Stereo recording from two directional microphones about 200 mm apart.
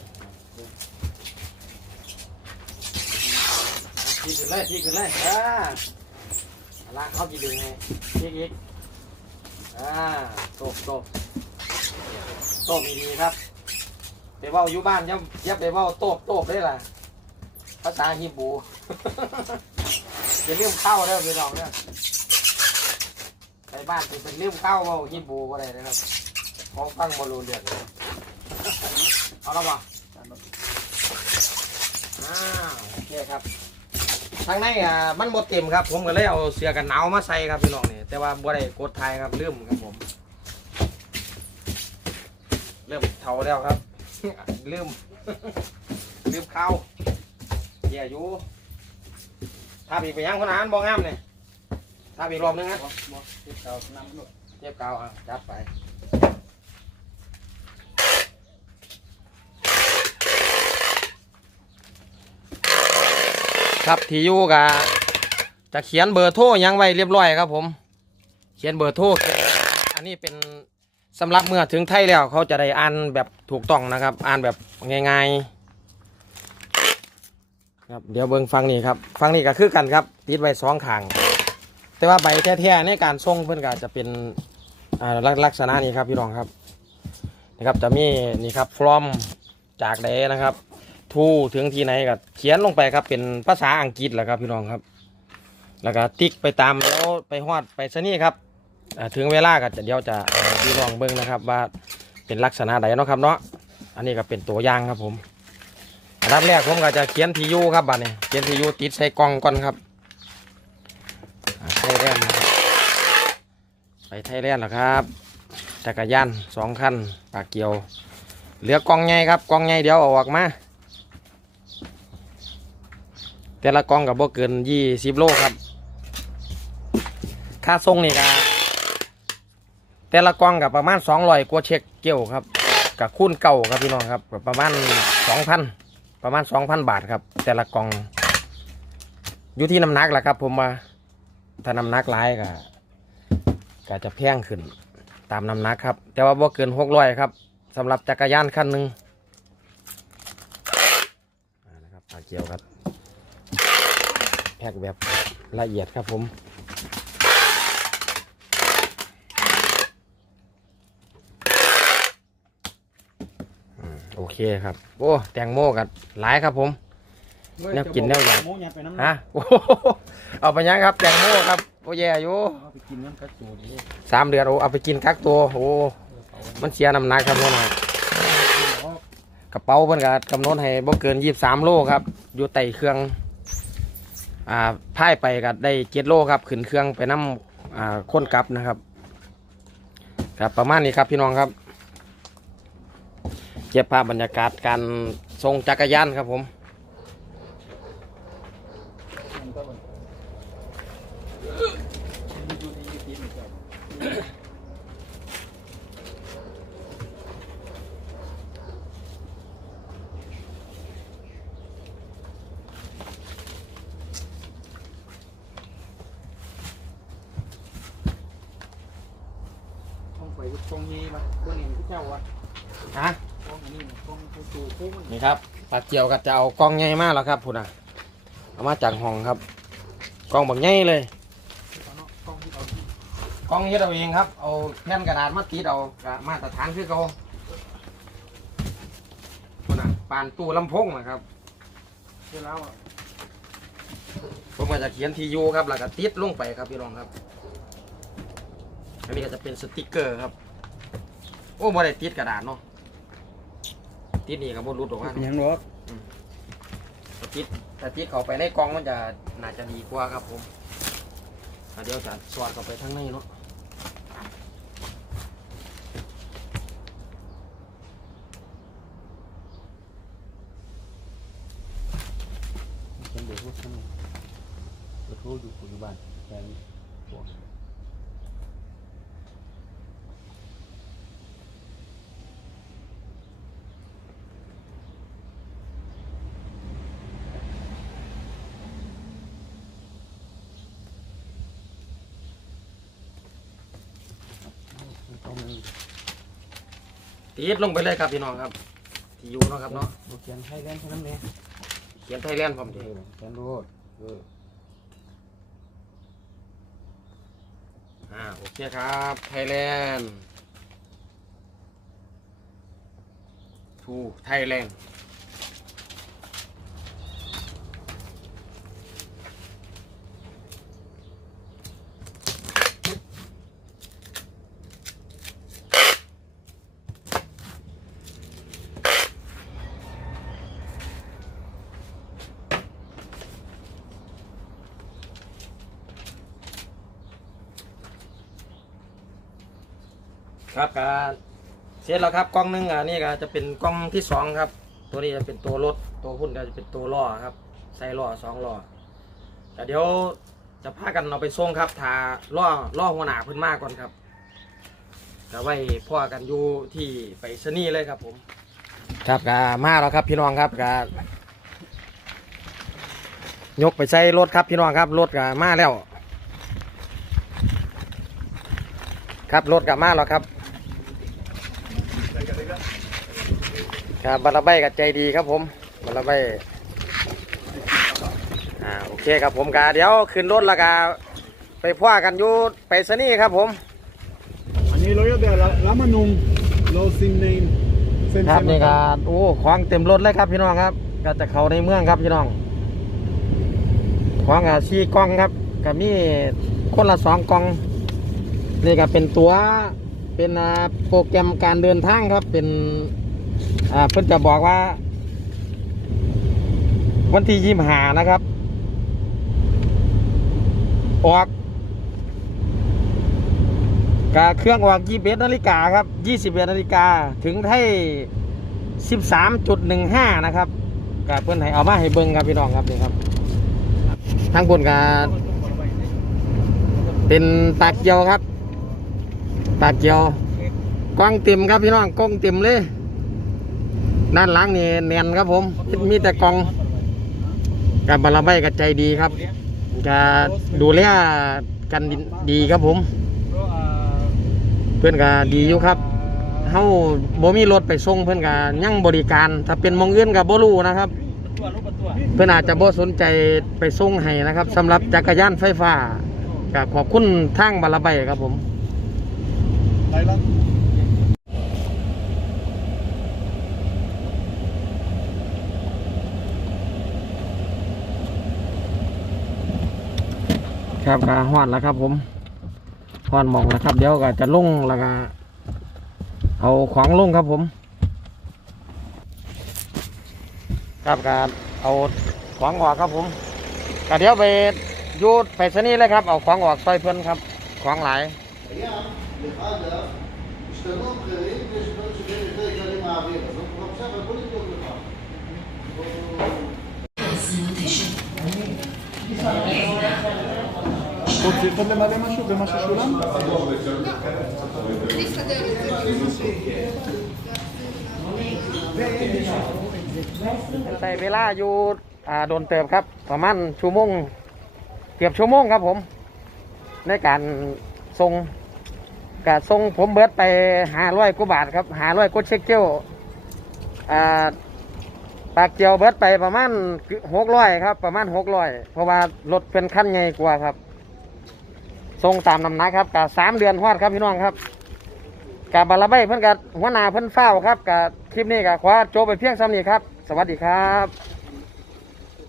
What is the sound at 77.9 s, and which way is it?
Speech, 20° left (ahead or behind).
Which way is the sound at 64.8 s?
30° left (ahead or behind).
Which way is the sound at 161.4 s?
10° left (ahead or behind).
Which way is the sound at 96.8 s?
25° right (ahead or behind).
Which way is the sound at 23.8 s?
15° left (ahead or behind).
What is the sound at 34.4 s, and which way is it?
Speech, 20° left (ahead or behind).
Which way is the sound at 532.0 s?
10° left (ahead or behind).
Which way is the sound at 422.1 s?
45° left (ahead or behind).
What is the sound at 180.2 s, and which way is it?
Speech, centre (ahead or behind).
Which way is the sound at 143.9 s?
20° left (ahead or behind).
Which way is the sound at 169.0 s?
10° left (ahead or behind).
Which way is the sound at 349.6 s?
5° right (ahead or behind).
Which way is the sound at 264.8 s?
Centre (ahead or behind).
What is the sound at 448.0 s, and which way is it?
Speech, 15° right (ahead or behind).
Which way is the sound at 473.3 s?
10° right (ahead or behind).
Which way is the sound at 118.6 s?
5° left (ahead or behind).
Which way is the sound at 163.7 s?
10° left (ahead or behind).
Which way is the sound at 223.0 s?
10° right (ahead or behind).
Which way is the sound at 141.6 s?
10° left (ahead or behind).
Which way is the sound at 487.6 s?
Centre (ahead or behind).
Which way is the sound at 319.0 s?
15° right (ahead or behind).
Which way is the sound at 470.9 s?
10° right (ahead or behind).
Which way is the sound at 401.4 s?
50° left (ahead or behind).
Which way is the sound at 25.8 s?
15° left (ahead or behind).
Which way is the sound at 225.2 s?
35° right (ahead or behind).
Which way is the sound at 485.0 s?
Centre (ahead or behind).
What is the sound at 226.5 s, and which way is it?
Speech, 20° right (ahead or behind).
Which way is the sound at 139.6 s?
15° left (ahead or behind).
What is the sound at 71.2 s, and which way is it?
Speech, centre (ahead or behind).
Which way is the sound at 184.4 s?
5° left (ahead or behind).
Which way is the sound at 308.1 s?
Centre (ahead or behind).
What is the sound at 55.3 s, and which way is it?
Speech, 5° left (ahead or behind).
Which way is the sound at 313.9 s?
5° right (ahead or behind).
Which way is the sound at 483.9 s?
Centre (ahead or behind).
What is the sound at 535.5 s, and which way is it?
Speech, 10° left (ahead or behind).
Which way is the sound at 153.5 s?
5° right (ahead or behind).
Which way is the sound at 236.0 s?
10° right (ahead or behind).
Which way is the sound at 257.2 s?
Centre (ahead or behind).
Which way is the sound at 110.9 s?
10° right (ahead or behind).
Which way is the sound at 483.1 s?
25° left (ahead or behind).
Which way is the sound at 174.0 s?
10° left (ahead or behind).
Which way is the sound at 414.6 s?
55° left (ahead or behind).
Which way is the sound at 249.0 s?
Centre (ahead or behind).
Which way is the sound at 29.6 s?
10° left (ahead or behind).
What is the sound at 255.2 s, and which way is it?
Speech, 50° left (ahead or behind).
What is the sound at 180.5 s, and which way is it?
Speech, 15° left (ahead or behind).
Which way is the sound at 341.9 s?
Centre (ahead or behind).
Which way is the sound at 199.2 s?
10° left (ahead or behind).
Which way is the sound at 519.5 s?
10° left (ahead or behind).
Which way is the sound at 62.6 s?
5° right (ahead or behind).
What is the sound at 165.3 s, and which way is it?
Speech, 5° left (ahead or behind).